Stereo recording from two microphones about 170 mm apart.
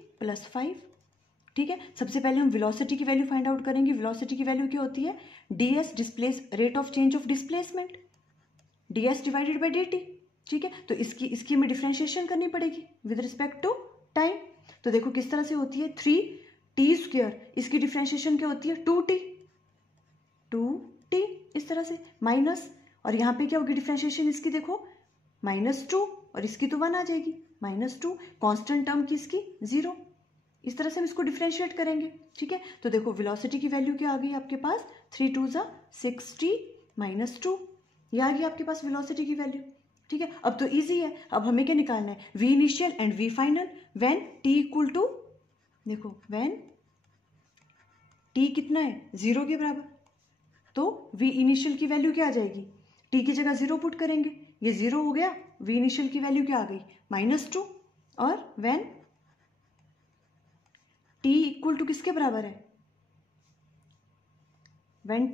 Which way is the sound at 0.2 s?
30° left (ahead or behind).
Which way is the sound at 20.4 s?
20° left (ahead or behind).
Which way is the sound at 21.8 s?
20° left (ahead or behind).